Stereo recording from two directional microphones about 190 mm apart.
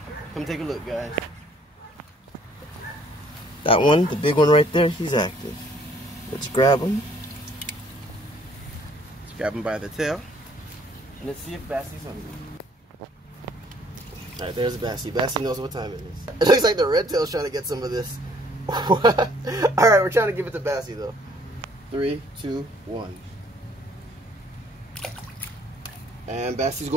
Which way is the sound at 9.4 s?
5° right (ahead or behind).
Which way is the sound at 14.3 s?
20° right (ahead or behind).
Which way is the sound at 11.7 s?
10° right (ahead or behind).